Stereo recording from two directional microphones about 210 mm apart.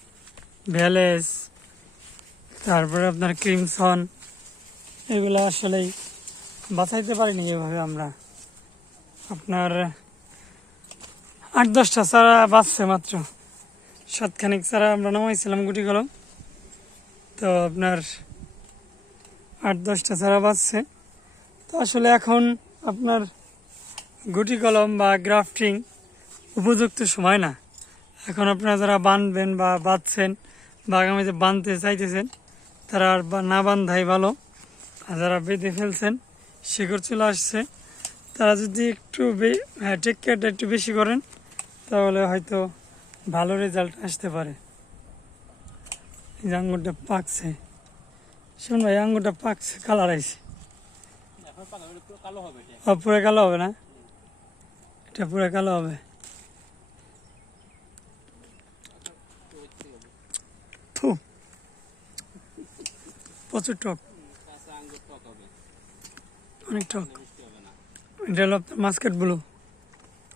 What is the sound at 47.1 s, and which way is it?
Speech, centre (ahead or behind).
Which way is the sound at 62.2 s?
20° right (ahead or behind).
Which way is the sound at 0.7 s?
Centre (ahead or behind).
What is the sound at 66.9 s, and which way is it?
Speech, 5° right (ahead or behind).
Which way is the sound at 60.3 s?
10° right (ahead or behind).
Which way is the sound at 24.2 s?
10° right (ahead or behind).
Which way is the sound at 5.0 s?
30° right (ahead or behind).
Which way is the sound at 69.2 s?
25° right (ahead or behind).